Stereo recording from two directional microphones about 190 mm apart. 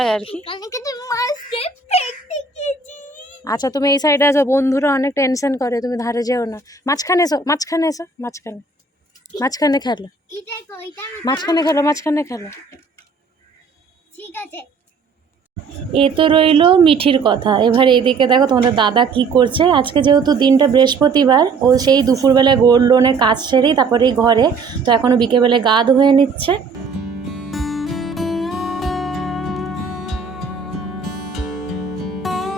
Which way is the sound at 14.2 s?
10° left (ahead or behind).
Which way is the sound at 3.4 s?
20° left (ahead or behind).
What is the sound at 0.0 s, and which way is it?
A child's voice, 5° left (ahead or behind).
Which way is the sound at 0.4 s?
25° left (ahead or behind).